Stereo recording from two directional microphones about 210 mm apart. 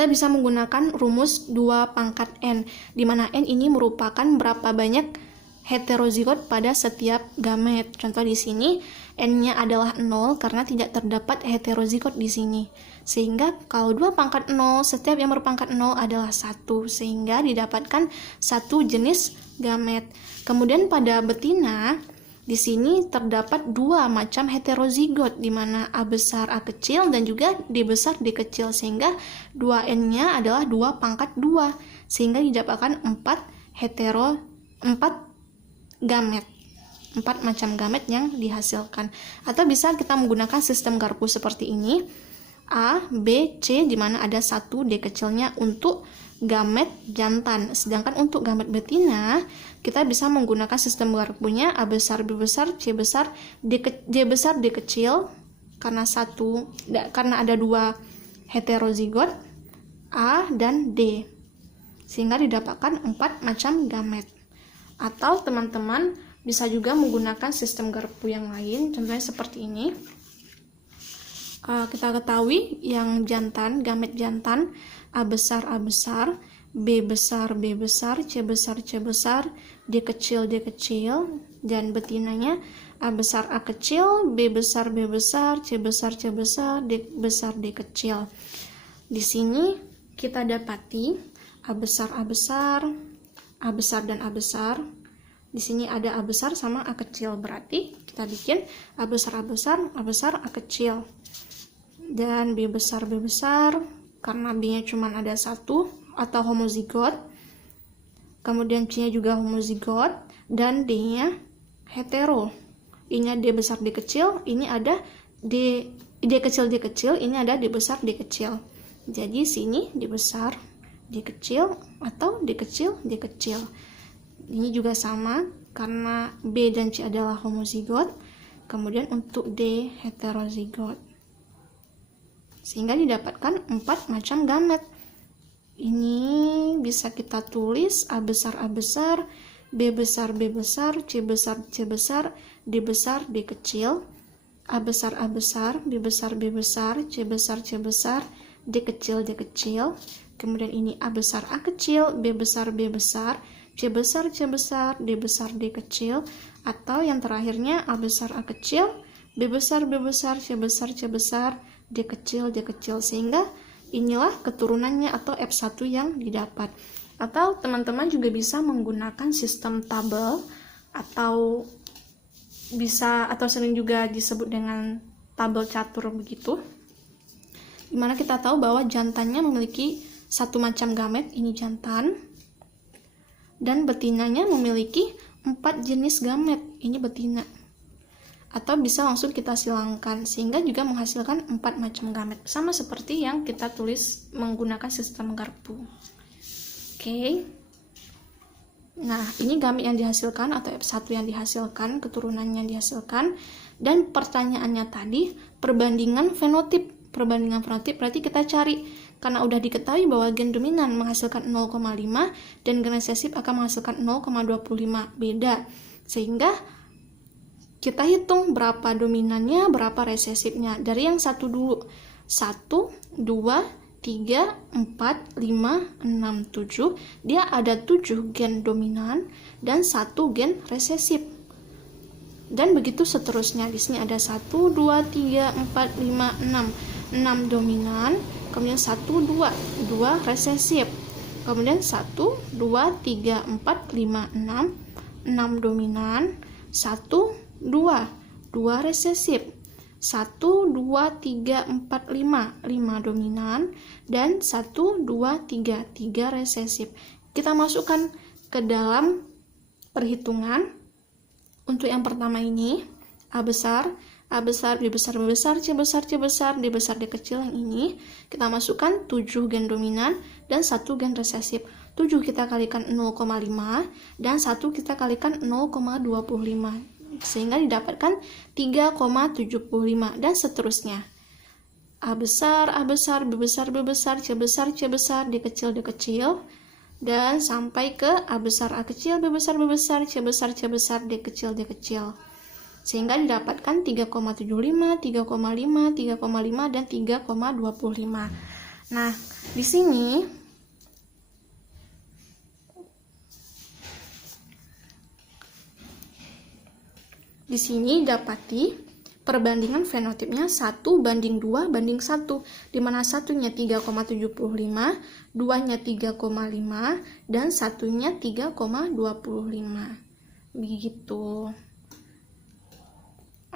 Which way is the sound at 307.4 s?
25° right (ahead or behind).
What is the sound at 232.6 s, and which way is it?
A woman's voice, 25° right (ahead or behind).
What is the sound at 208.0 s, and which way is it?
A woman's voice, 25° right (ahead or behind).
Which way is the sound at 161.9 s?
25° right (ahead or behind).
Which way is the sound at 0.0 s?
35° right (ahead or behind).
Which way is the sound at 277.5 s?
25° right (ahead or behind).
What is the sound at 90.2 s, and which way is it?
A woman's voice, 10° left (ahead or behind).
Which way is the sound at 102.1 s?
25° right (ahead or behind).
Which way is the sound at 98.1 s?
25° right (ahead or behind).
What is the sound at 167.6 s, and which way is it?
A woman's voice, 5° left (ahead or behind).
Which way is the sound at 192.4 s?
5° right (ahead or behind).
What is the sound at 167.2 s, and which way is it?
A woman's voice, 5° right (ahead or behind).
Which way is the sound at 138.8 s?
30° right (ahead or behind).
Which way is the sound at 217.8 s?
25° right (ahead or behind).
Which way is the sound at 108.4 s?
30° right (ahead or behind).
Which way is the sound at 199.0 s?
20° right (ahead or behind).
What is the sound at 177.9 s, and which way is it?
Speech, 30° right (ahead or behind).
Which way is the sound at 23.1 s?
30° right (ahead or behind).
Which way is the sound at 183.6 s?
30° right (ahead or behind).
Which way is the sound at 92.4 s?
25° right (ahead or behind).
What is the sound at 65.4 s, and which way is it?
A woman's voice, 10° left (ahead or behind).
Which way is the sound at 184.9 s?
30° right (ahead or behind).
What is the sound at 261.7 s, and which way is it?
Speech, 30° right (ahead or behind).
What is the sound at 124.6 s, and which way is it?
Speech, 30° right (ahead or behind).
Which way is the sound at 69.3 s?
Centre (ahead or behind).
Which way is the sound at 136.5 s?
30° right (ahead or behind).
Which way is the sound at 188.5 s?
30° right (ahead or behind).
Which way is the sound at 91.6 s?
25° right (ahead or behind).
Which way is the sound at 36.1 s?
30° right (ahead or behind).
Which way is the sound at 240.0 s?
25° right (ahead or behind).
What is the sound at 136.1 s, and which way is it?
Child singing, 30° right (ahead or behind).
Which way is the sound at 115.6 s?
25° right (ahead or behind).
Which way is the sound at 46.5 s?
30° right (ahead or behind).